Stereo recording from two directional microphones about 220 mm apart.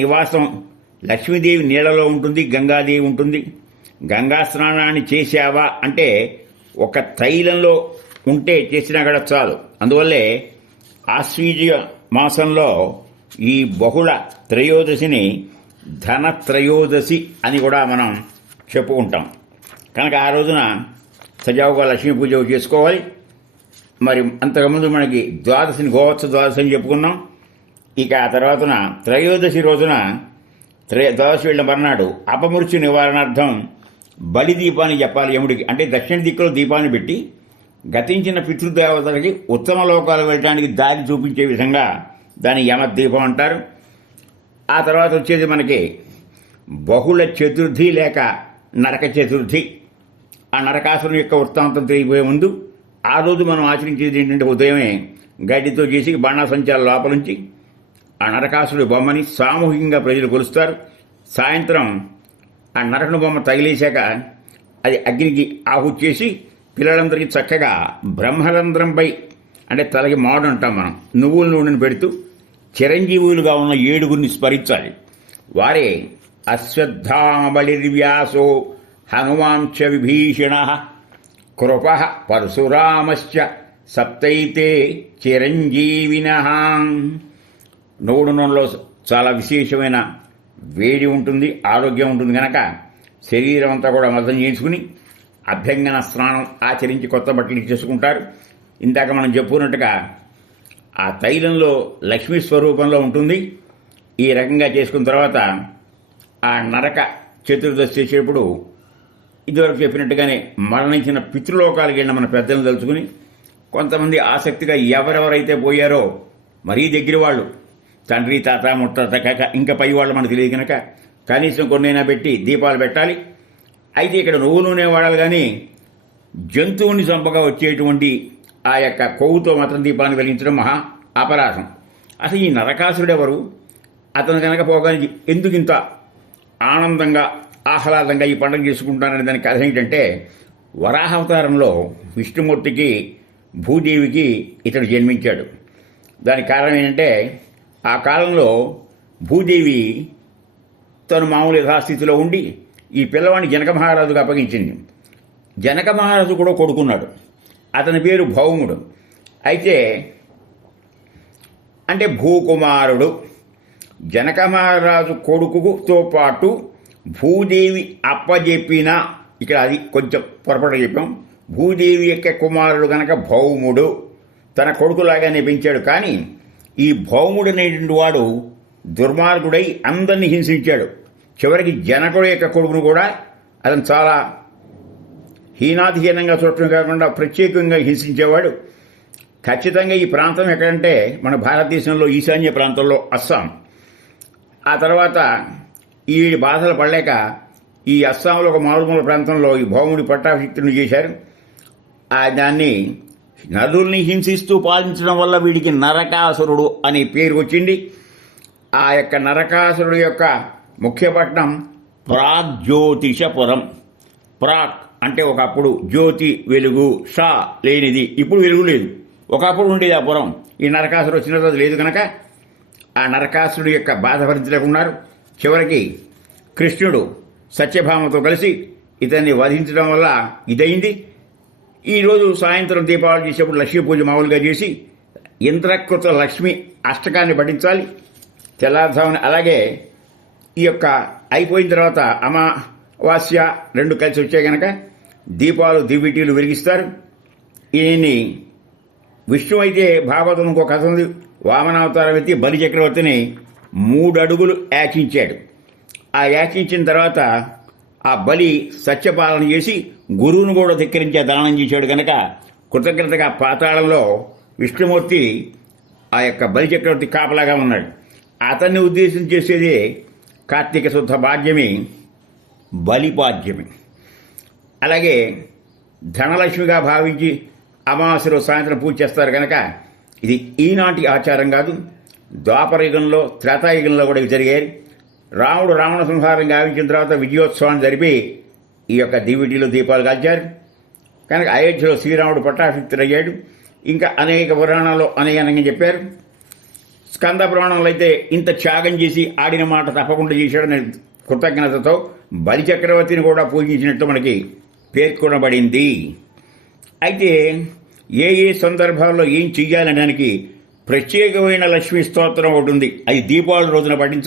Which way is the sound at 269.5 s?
45° right (ahead or behind).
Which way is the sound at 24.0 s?
45° right (ahead or behind).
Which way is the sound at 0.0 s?
45° right (ahead or behind).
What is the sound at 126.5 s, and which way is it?
Speech, 50° right (ahead or behind).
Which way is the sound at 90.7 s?
50° right (ahead or behind).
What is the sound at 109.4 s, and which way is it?
A man's voice, 60° right (ahead or behind).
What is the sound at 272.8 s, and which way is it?
Speech, 30° right (ahead or behind).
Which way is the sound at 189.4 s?
50° right (ahead or behind).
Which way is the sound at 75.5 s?
50° right (ahead or behind).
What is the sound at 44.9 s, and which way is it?
Speech, 45° right (ahead or behind).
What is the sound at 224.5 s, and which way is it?
A man's voice, 50° right (ahead or behind).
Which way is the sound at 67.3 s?
45° right (ahead or behind).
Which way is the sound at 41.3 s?
35° right (ahead or behind).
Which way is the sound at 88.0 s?
45° right (ahead or behind).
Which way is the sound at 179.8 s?
50° right (ahead or behind).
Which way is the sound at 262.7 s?
40° right (ahead or behind).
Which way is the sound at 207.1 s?
45° right (ahead or behind).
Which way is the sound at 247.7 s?
50° right (ahead or behind).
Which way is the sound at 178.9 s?
55° right (ahead or behind).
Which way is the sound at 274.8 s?
45° right (ahead or behind).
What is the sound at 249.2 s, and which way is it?
A man's voice, 50° right (ahead or behind).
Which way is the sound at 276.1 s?
50° right (ahead or behind).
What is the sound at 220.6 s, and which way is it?
A man's voice, 40° right (ahead or behind).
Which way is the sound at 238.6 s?
50° right (ahead or behind).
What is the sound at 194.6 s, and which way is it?
A man's voice, 55° right (ahead or behind).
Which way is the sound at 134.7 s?
55° right (ahead or behind).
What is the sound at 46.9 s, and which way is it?
Speech, 45° right (ahead or behind).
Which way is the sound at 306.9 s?
40° right (ahead or behind).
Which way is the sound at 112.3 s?
55° right (ahead or behind).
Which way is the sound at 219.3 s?
30° right (ahead or behind).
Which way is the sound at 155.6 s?
45° right (ahead or behind).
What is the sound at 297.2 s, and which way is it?
A man's voice, 50° right (ahead or behind).